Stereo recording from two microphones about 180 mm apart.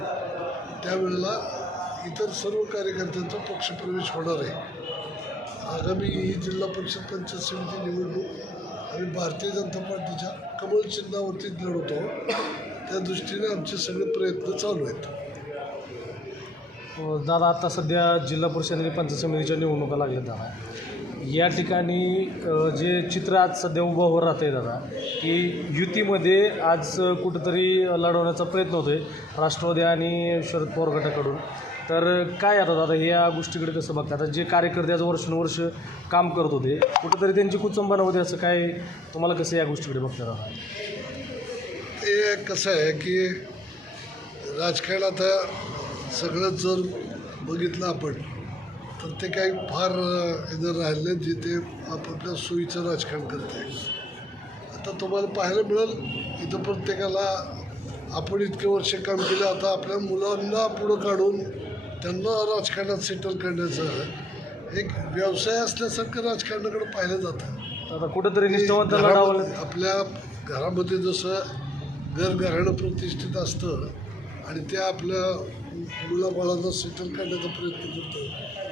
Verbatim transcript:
त्यावेळेला इतर सर्व कार्यकर्त्यांचा पक्षप्रवेश होणार आहे। आगामी ही जिल्हा परिषद पंचायत समिती निवडणूक आम्ही भारतीय जनता पार्टीच्या कमळ चिन्हावरतीच लढवतो, त्या दृष्टीने आमचे सगळे प्रयत्न चालू आहेत। दादा, आता सध्या जिल्हा परिषद आणि पंचायत समितीच्या निवडणुका लागल्या दादा, या ठिकाणी जे चित्र आज सध्या उभं होत राहतं आहे दादा, की युतीमध्ये आज कुठंतरी लढवण्याचा प्रयत्न होतो आहे राष्ट्रवादी आणि शरद पवार गटाकडून, तर काय आता दादा या गोष्टीकडे कसं बघता? आता जे कार्यकर्ते आज वर्षानुवर्ष काम करत होते कुठंतरी त्यांची कुचंबना होते, असं काय तुम्हाला कसं या गोष्टीकडे बघता दादा? ते कसं आहे की राजकारण आता सगळं जर बघितलं आपण तर ते काही फार इथं राहिले जिथे आपापल्या सोयीचं राजकारण करत आहे। आता तुम्हाला पाहायला मिळेल इथं प्रत्येकाला आपण इतके वर्ष काम केलं, आता आपल्या मुलांना पुढं काढून त्यांना राजकारणात सेटल करण्याचं एक व्यवसाय असल्यासारखं राजकारणाकडे पाहिलं जातं। आता कुठंतरी निष्ठावंत लढावं आपल्या घरामध्ये जसं घर घराणं प्रतिष्ठित असतं आणि ते आपल्या मुलाबाळांना सेटल करण्याचा प्रयत्न करतं,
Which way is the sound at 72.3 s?
10° right (ahead or behind).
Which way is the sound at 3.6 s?
5° left (ahead or behind).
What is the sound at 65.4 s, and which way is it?
A man's voice, 5° left (ahead or behind).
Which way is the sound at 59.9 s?
10° right (ahead or behind).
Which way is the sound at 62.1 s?
5° left (ahead or behind).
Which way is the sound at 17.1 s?
25° left (ahead or behind).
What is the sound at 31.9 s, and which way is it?
A man's voice, 15° left (ahead or behind).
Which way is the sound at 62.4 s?
10° right (ahead or behind).